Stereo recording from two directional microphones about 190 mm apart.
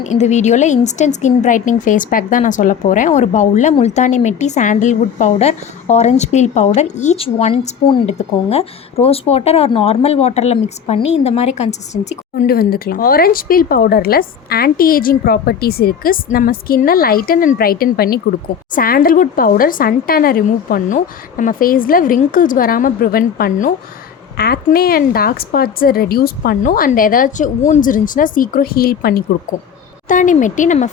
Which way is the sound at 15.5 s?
55° left (ahead or behind).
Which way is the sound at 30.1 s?
40° left (ahead or behind).